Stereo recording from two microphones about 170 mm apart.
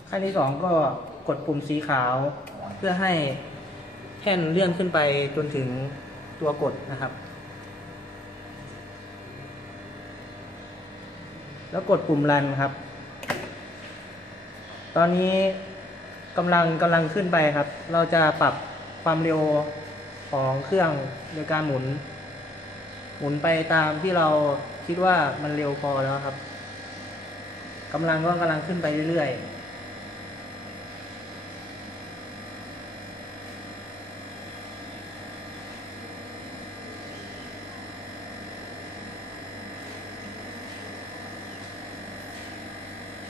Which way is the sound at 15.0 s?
15° left (ahead or behind).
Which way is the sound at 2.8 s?
20° left (ahead or behind).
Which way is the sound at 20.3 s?
10° left (ahead or behind).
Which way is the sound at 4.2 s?
30° left (ahead or behind).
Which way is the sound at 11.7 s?
20° left (ahead or behind).